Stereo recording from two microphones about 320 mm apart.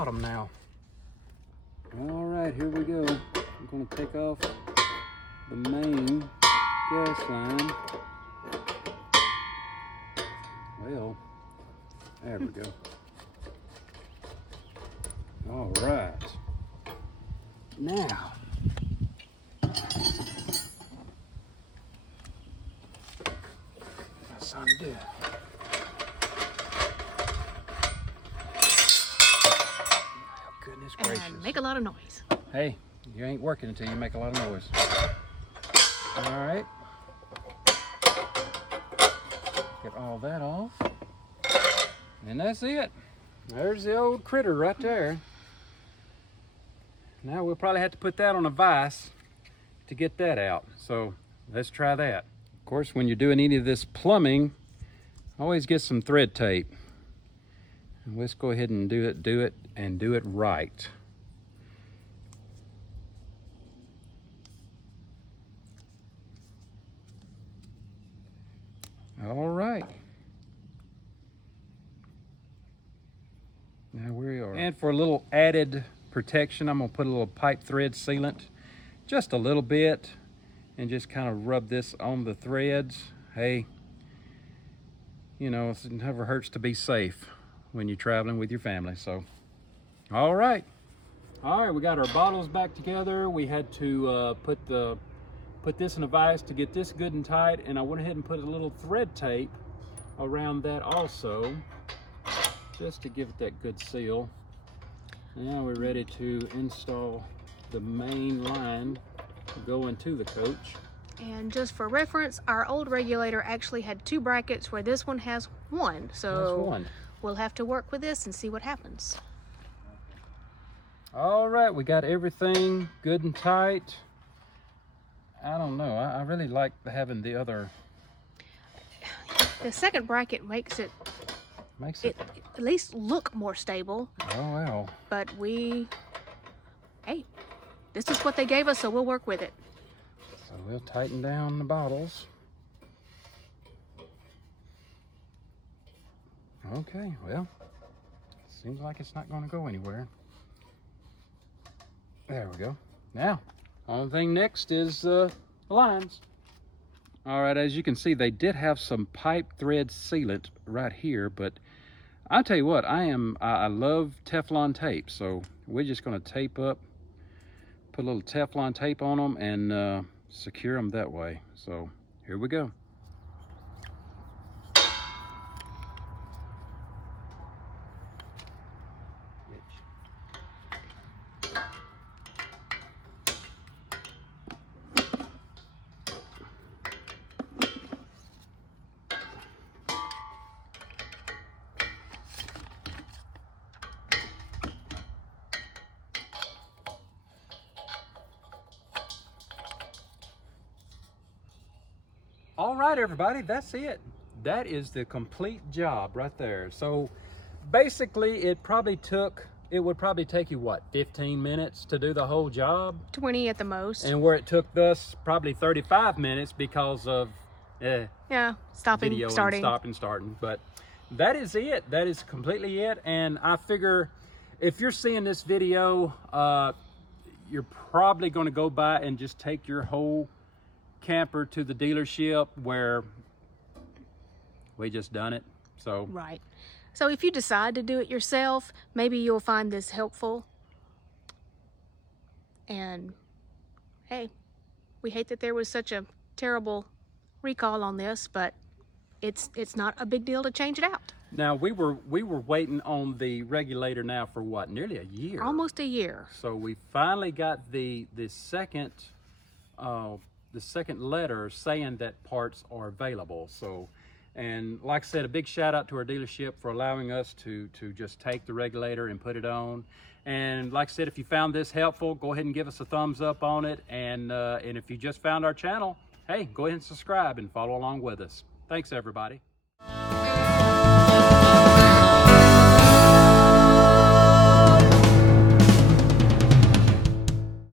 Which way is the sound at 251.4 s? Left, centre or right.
Centre.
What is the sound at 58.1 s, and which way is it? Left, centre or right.
Speech, centre.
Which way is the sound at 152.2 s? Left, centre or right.
Centre.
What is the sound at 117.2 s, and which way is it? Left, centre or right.
A woman's voice, centre.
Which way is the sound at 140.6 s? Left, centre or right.
Centre.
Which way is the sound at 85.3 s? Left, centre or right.
Centre.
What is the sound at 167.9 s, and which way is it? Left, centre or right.
Speech, centre.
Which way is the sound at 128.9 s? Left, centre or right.
Centre.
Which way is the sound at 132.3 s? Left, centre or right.
Centre.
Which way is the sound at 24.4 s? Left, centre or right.
Centre.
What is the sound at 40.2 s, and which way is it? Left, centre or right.
Speech, centre.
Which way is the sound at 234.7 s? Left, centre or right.
Centre.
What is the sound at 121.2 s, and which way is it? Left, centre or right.
Speech, centre.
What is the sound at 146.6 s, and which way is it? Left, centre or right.
Speech, centre.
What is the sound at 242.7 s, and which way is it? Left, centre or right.
Speech, centre.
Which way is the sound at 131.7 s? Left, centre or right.
Centre.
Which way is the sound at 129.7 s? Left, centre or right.
Centre.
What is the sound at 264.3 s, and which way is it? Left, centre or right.
Speech, centre.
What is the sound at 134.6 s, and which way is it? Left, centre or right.
Speech, centre.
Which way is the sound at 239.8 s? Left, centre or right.
Centre.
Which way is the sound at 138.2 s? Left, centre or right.
Centre.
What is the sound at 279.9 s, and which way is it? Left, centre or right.
Music, centre.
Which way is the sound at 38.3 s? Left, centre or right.
Centre.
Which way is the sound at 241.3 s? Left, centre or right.
Centre.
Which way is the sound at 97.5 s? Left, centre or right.
Centre.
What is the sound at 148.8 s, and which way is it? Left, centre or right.
Speech, centre.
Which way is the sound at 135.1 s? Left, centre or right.
Centre.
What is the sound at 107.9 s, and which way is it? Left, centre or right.
Speech, centre.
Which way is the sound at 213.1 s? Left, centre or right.
Centre.